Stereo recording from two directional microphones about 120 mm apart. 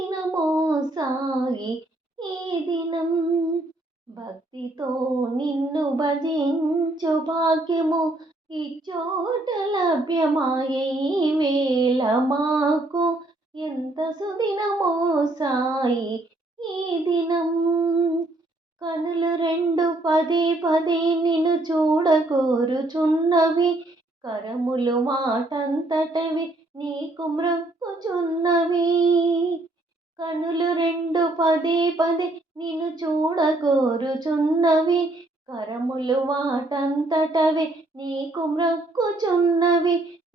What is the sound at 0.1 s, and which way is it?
Child singing, 30° right (ahead or behind).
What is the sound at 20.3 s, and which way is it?
Child singing, 40° right (ahead or behind).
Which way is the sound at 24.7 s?
35° right (ahead or behind).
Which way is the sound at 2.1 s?
40° right (ahead or behind).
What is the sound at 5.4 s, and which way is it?
Child singing, 35° right (ahead or behind).